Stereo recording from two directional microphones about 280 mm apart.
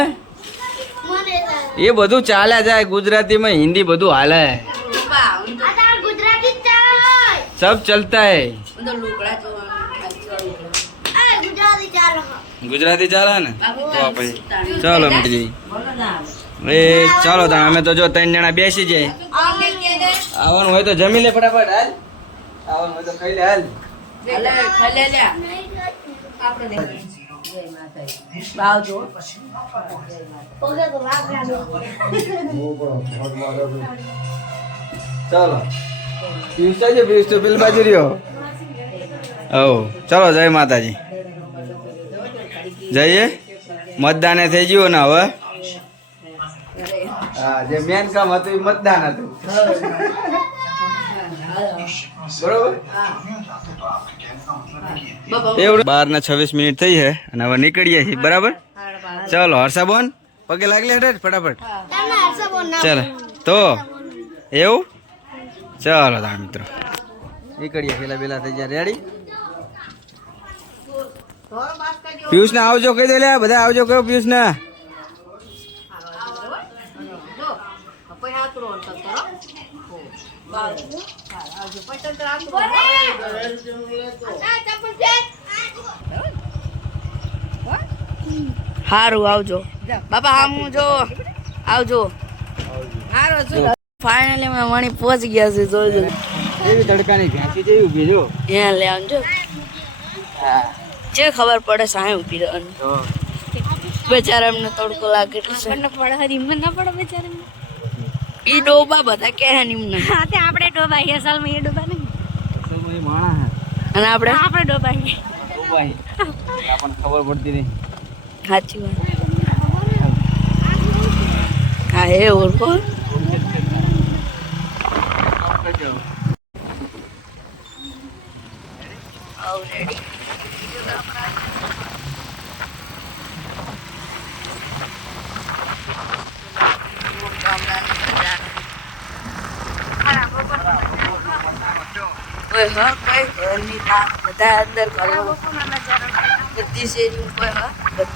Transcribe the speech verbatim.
એ બધું ચાલે જાય ગુજરાતીમાં હિન્દી બધું હાલે सब चलता है गुजराती चाले ने चलो जी ए चलो ता हमें तो जो तीन जना बेसी जाए आवन होय तो जमी ले फटाफट हाल आवन होय तो खाई ले हाल ले खाई ले ले आपने दे जय माता बाव जो पगे तो वाग गानो वो बड़ो भाग मारे चलो पीछे जो पीछे तो बिल बाजू रियो ओ चलो जय माताजी જઈએ મતદાને થઈ ગયું ને હવે હા જે મેન કામ હતું એ મતદાન હતું બરોબર બાર ને છવ્વીસ મિનિટ થઈ છે અને હવે નીકળીએ છીએ બરાબર ચાલો હર્ષાબોન પગે લાગી લે ફટાફટ ચાલો તો એવું ચાલો તાર મિત્રો નીકળીએ પેલા પેલા થઈ જાય રેડી પિયુષ ને આવજો કહી દે લે બધા આવજો કહો પિયુષ ને હારું આવજો બાપા આમ જો આવજો ફાઇનલી અમે મણી પહોંચી ગયા છે જોજો એવી તડકાની ભેંસી જેવી ઊભી જો ત્યાં લે આવજો હા જે ખબર પડે સાહેબ ઊભી રહેવાનું બેચારા એમને તડકો લાગે એટલે પડે હરી મને ના પડે બેચારા ઈ ડોબા બધા કે હે નિમને હા તે આપણે ડોબા હે અસલમાં એ ડોબા નહીં અસલમાં એ માણા હે અને આપણે આપણે ડોબા હે ડોબા હે આપણને ખબર પડતી નહીં સાચી વાત હા એ ઓળખો ઓલરેડી બધા અંદર બધી શેરી ઉપર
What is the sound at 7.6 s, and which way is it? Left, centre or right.
Speech, centre.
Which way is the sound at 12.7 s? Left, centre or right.
Centre.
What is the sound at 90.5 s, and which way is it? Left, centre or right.
Speech, centre.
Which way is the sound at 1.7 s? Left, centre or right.
Centre.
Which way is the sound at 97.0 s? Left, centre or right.
Right.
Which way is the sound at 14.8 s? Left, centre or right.
Centre.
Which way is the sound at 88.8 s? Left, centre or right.
Centre.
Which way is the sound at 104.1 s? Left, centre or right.
Centre.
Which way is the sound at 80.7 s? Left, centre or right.
Right.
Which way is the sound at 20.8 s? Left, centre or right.
Centre.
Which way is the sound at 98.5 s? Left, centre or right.
Centre.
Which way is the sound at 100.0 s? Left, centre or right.
Right.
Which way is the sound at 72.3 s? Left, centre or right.
Centre.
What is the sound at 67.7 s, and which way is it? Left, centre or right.
Speech, centre.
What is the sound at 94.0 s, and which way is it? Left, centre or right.
Speech, centre.